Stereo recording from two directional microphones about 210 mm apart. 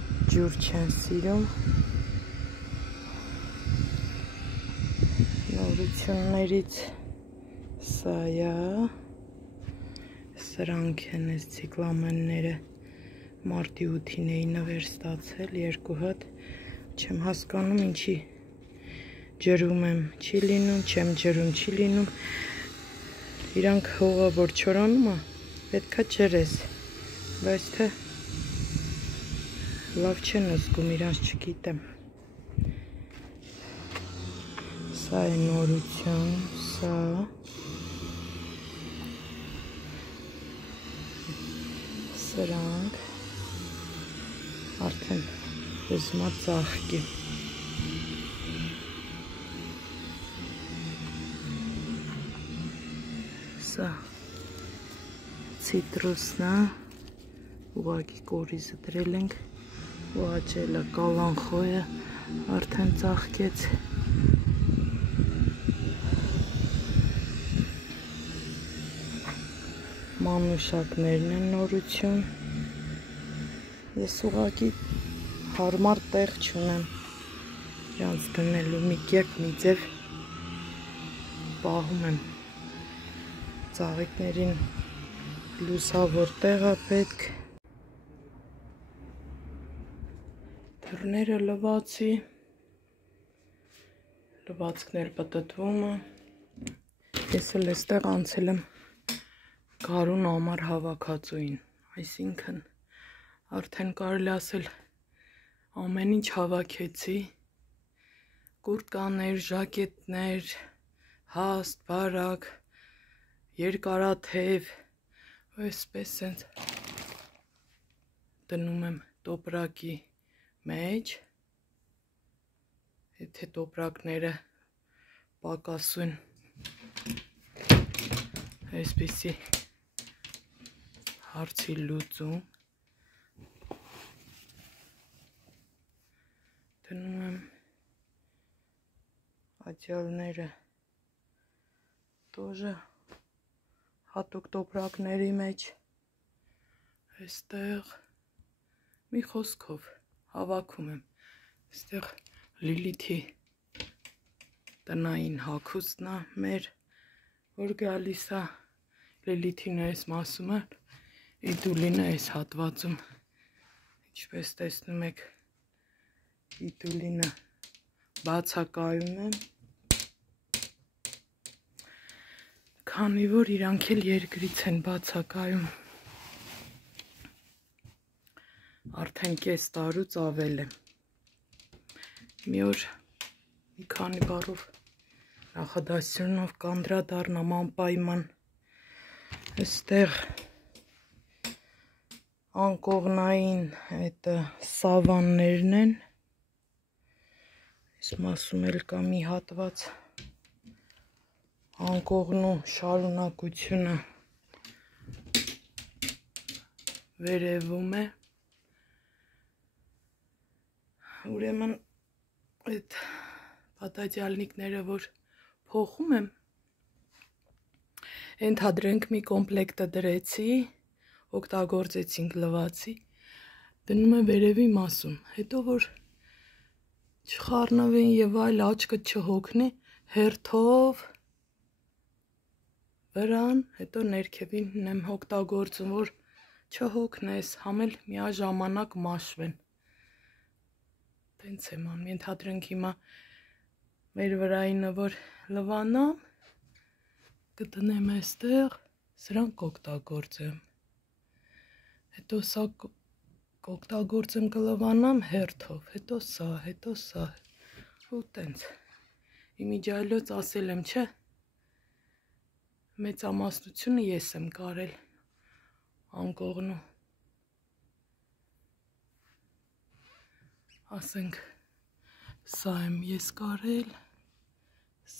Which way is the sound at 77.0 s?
Centre (ahead or behind).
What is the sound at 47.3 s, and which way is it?
Music, centre (ahead or behind).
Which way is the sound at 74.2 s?
20° right (ahead or behind).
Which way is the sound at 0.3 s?
10° right (ahead or behind).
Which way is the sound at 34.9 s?
5° right (ahead or behind).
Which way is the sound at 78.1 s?
5° left (ahead or behind).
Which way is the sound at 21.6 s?
50° left (ahead or behind).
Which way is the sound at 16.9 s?
20° right (ahead or behind).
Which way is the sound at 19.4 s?
5° right (ahead or behind).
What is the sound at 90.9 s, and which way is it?
Speech, centre (ahead or behind).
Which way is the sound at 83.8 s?
15° right (ahead or behind).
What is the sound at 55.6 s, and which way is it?
Speech, 10° right (ahead or behind).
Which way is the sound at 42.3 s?
Centre (ahead or behind).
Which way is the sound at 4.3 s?
50° left (ahead or behind).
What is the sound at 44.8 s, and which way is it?
Speech, centre (ahead or behind).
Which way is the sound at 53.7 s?
10° right (ahead or behind).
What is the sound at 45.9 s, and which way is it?
Speech, centre (ahead or behind).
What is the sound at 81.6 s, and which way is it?
Speech, centre (ahead or behind).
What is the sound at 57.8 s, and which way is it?
Speech, 10° right (ahead or behind).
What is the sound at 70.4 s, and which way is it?
Speech, 10° right (ahead or behind).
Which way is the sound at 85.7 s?
25° right (ahead or behind).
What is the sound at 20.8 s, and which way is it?
Speech, centre (ahead or behind).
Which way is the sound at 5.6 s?
15° right (ahead or behind).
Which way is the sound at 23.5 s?
Centre (ahead or behind).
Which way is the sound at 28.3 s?
45° left (ahead or behind).